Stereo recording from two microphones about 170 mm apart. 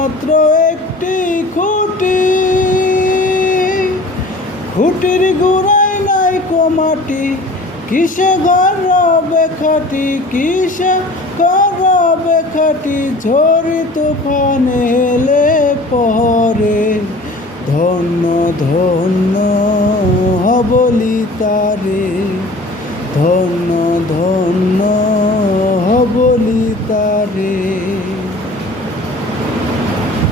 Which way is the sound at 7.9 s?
50° left (ahead or behind).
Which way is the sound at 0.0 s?
50° left (ahead or behind).